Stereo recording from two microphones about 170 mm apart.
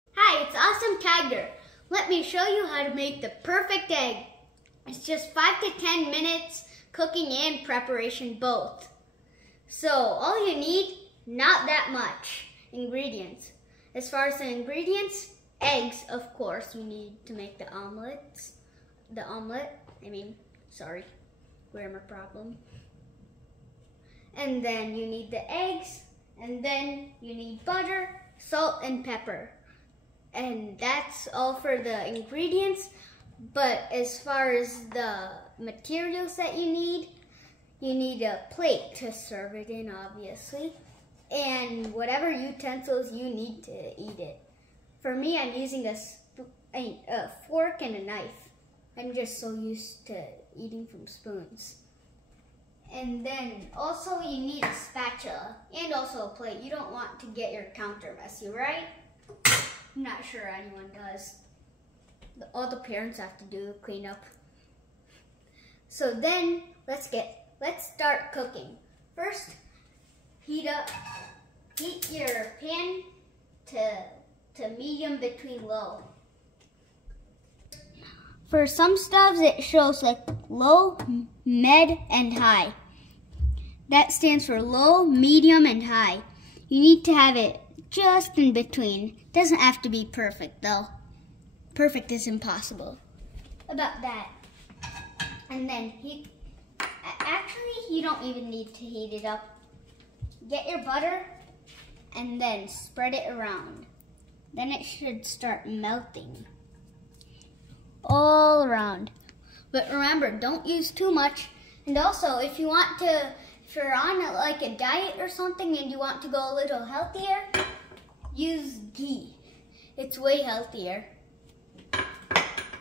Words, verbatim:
Hi, it's Awesome Tiger. Let me show you how to make the perfect egg. It's just five to ten minutes cooking and preparation both. So all you need, not that much ingredients. As far as the ingredients, eggs, of course, we need to make the omelets. The omelet, I mean, sorry, grammar problem. And then you need the eggs, and then you need butter, salt, and pepper. And that's all for the ingredients. But as far as the materials that you need, you need a plate to serve it in, obviously, and whatever utensils you need to eat it. For me, I'm using a, a fork and a knife. I'm just so used to eating from spoons. And then also you need a spatula and also a plate. You don't want to get your counter messy, right? I'm not sure anyone does. All the parents have to do the cleanup. So then let's get let's start cooking. First, heat up heat your pan to to medium between low. For some stuffs it shows like low, med, and high. That stands for low, medium, and high. You need to have it just in between. Doesn't have to be perfect though. Perfect is impossible. About that. And then heat, actually you don't even need to heat it up. Get your butter and then spread it around. Then it should start melting all around. But remember, don't use too much. And also, if you want to, if you're on like a diet or something and you want to go a little healthier, use ghee. It's way healthier.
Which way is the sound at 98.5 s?
25° left (ahead or behind).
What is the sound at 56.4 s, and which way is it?
A woman's voice, centre (ahead or behind).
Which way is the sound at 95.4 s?
20° left (ahead or behind).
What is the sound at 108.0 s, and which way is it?
A woman's voice, 30° left (ahead or behind).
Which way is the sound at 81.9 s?
65° left (ahead or behind).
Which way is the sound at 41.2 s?
15° left (ahead or behind).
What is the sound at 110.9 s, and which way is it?
A woman's voice, 30° left (ahead or behind).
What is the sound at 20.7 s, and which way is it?
A woman's voice, 5° left (ahead or behind).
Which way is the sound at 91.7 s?
70° left (ahead or behind).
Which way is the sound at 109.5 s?
60° left (ahead or behind).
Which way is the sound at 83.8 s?
60° left (ahead or behind).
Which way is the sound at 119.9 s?
25° left (ahead or behind).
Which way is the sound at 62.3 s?
10° left (ahead or behind).